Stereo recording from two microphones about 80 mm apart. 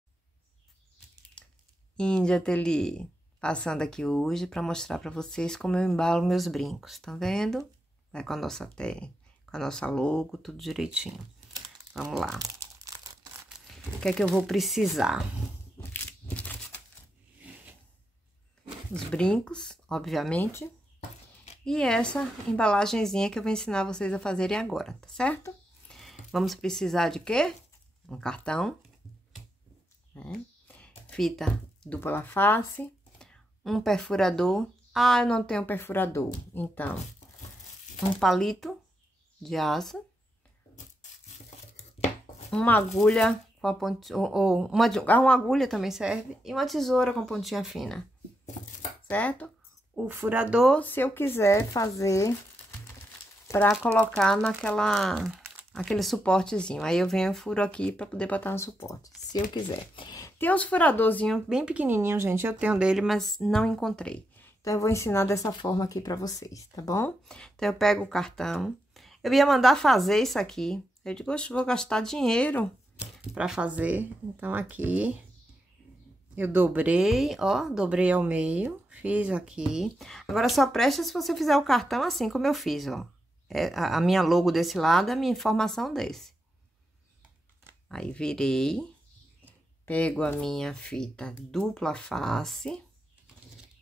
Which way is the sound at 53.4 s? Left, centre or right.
Left.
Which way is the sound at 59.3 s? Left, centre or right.
Left.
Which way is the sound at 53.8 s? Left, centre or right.
Centre.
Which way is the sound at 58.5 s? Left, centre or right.
Left.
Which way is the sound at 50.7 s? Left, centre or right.
Left.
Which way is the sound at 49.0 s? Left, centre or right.
Left.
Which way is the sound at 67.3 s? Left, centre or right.
Centre.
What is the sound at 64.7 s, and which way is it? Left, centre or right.
Speech, left.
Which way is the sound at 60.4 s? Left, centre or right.
Centre.